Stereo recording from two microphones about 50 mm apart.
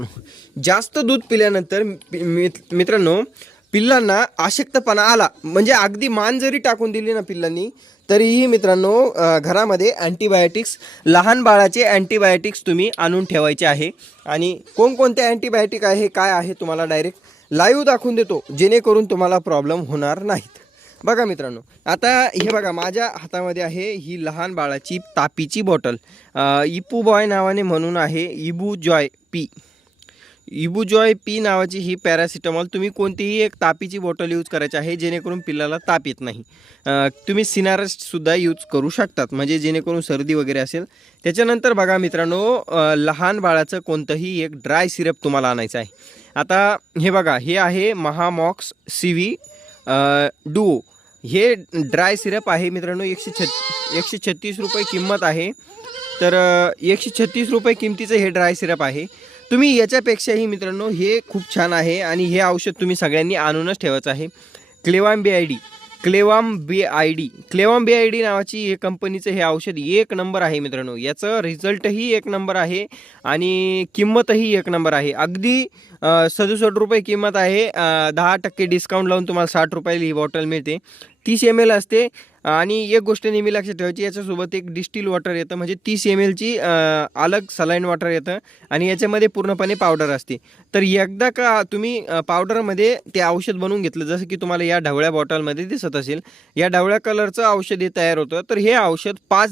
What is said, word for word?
जास्त दूध पिल्यानंतर मित्रांनो पिल्लांना अशक्तपणा आला म्हणजे अगदी मान जरी टाकून दिली ना पिल्लांनी तरीही मित्रांनो घरामध्ये अँटीबायोटिक्स लहान बाळाचे अँटीबायोटिक्स तुम्ही आणून ठेवायचे आहे। आणि कोणकोणते अँटीबायोटिक आहे काय आहे तुम्हाला डायरेक्ट लाईव्ह दाखवून देतो जेणेकरून तुम्हाला प्रॉब्लेम होणार नाहीत। बघा मित्रांनो आता हे बघा माझ्या हातामध्ये आहे ही लहान बाळाची तापीची बॉटल इपू बॉय नावाने म्हणून आहे Ibu Joy P Ibu Joy P नावाची ही पॅरासिटामॉल तुम्ही कोणतीही एक तापीची बॉटल यूज करायची आहे जेणेकरून पिल्लाला ताप येत नाही। तुम्ही सिनारस्टसुद्धा यूज करू शकतात म्हणजे जेणेकरून सर्दी वगैरे असेल। त्याच्यानंतर बघा मित्रांनो लहान बाळाचं कोणतंही एक ड्राय सिरप तुम्हाला आणायचं आहे। आता हे बघा हे आहे महामॉक्स सी व्ही डुओ हे ड्राय सिरप आहे मित्रांनो एकशे छत् एकशे छत्तीस रुपये किंमत आहे। तर एकशे छत्तीस रुपये किमतीचं हे ड्राय सिरप आहे। तुम्ही याच्यापेक्षाही मित्रांनो हे खूप छान आहे आणि हे औषध तुम्ही सगळ्यांनी आणूनच ठेवायचं आहे। क्लेवाम B I D क्लेवाम B I D क्लेवाम B I D नावाची हे कंपनीचं हे औषध एक नंबर आहे मित्रांनो। याचं रिझल्टही एक नंबर आहे आणि किंमतही एक नंबर आहे। अगदी सदुसष्ट रुपये किंमत आहे, दहा टक्के डिस्काउंट लावून तुम्हाला साठ रुपयाला ही बॉटल मिळते। तीस एम एल असते आणि एक गोष्ट नेहमी लक्षात ठेवायची याच्यासोबत एक डिस्टिल वॉटर येतं म्हणजे तीस एम एलची अलग सलाईन वॉटर येतं आणि याच्यामध्ये पूर्णपणे पावडर असते। तर एकदा का तुम्ही पावडरमध्ये ते औषध बनवून घेतलं जसं की तुम्हाला या ढवळ्या बॉटलमध्ये दिसत असेल या ढवळ्या कलरचं औषध हे तयार होतं। तर हे औषध पाच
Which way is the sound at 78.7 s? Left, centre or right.
Left.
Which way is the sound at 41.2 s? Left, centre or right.
Centre.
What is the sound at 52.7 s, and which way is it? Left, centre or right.
A man's voice, left.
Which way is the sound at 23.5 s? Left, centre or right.
Centre.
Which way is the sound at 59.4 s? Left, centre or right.
Left.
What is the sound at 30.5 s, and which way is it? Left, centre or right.
Speech, centre.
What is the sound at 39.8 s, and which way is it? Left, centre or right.
Speech, centre.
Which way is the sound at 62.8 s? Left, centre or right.
Left.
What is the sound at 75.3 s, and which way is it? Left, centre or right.
Speech, left.